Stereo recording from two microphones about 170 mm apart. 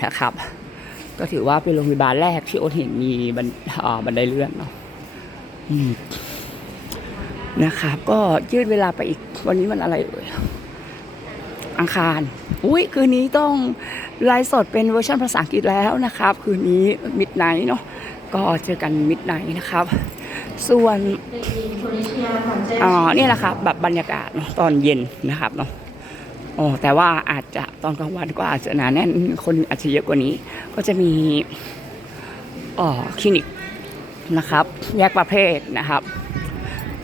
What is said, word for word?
นะครับก็ถือว่าเป็นโรงพยาบาลแรกที่โอ๊ตเห็นมีบันบันไดเลื่อนเนาะนะครับก็ยืดเวลาไปอีกวันนี้มันอะไรเอ่ยอังคารอุ้ยคืนนี้ต้องไลฟ์สดเป็นเวอร์ชันภาษาอังกฤษแล้วนะครับคืนนี้มิดไนท์เนาะก็เจอกันมิดไนท์นะครับส่วนอ๋อนี่แหละครับแบบบรรยากาศเนาะตอนเย็นนะครับเนาะโอ้แต่ว่าอาจจะตอนกลางวันก็อาจจะหนาแน่นคนอาจจะเยอะกว่านี้ก็จะมีอ๋อคลินิกนะครับแยกประเภทนะครับ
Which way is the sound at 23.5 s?
Centre (ahead or behind).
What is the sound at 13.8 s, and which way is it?
Speech, 15° left (ahead or behind).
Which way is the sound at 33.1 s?
5° left (ahead or behind).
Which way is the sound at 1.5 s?
30° left (ahead or behind).